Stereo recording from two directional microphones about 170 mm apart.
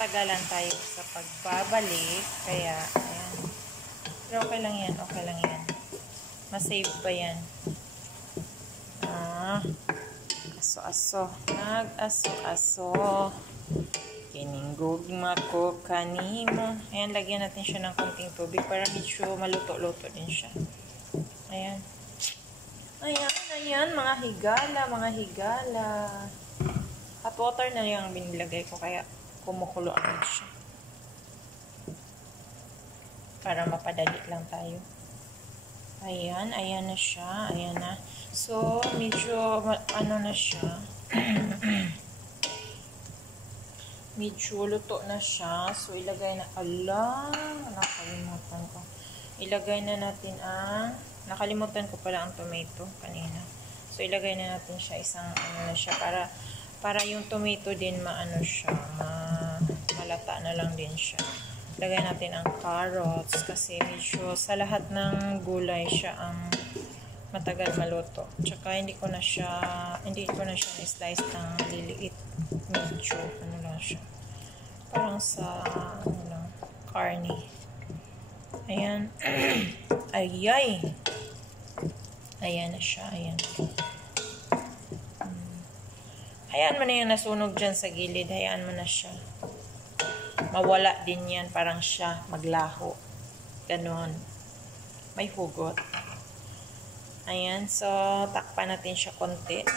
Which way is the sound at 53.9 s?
5° left (ahead or behind).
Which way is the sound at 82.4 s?
Centre (ahead or behind).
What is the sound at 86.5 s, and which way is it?
A woman's voice, 5° left (ahead or behind).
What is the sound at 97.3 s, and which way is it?
A woman's voice, 5° left (ahead or behind).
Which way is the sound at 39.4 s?
Centre (ahead or behind).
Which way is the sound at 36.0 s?
5° left (ahead or behind).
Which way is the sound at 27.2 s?
10° left (ahead or behind).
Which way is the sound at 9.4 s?
10° left (ahead or behind).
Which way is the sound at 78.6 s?
5° left (ahead or behind).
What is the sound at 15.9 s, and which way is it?
Speech, 10° left (ahead or behind).